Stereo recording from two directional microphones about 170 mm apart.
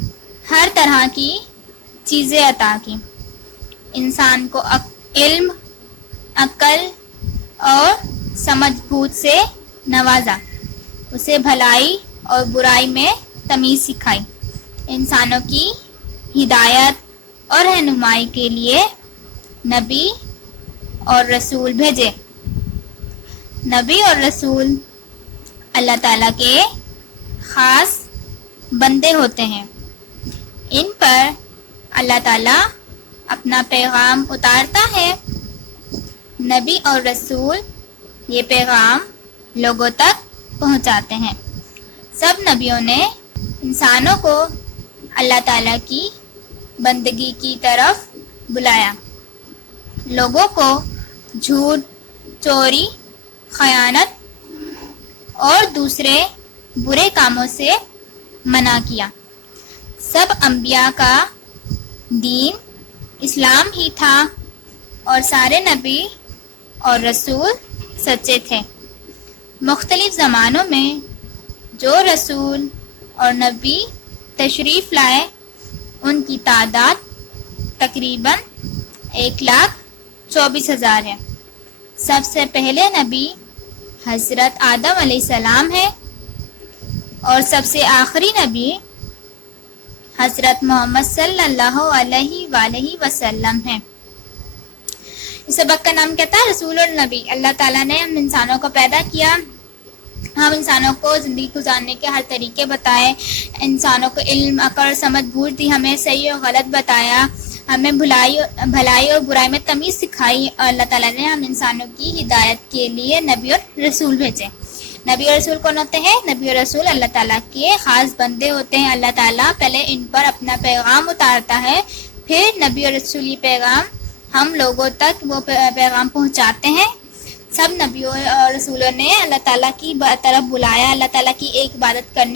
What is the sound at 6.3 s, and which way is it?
A woman's voice, 30° left (ahead or behind).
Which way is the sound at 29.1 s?
35° left (ahead or behind).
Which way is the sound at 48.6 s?
35° left (ahead or behind).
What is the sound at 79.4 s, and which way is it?
A woman's voice, 35° left (ahead or behind).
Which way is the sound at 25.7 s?
30° left (ahead or behind).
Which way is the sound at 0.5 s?
35° left (ahead or behind).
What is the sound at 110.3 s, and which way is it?
A woman's voice, 35° left (ahead or behind).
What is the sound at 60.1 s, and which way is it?
A woman's voice, 35° left (ahead or behind).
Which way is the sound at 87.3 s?
35° left (ahead or behind).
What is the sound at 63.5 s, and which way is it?
A woman's voice, 35° left (ahead or behind).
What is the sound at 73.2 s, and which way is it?
A woman's voice, 30° left (ahead or behind).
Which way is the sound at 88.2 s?
35° left (ahead or behind).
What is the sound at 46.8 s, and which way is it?
A woman's voice, 20° left (ahead or behind).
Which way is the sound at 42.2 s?
30° left (ahead or behind).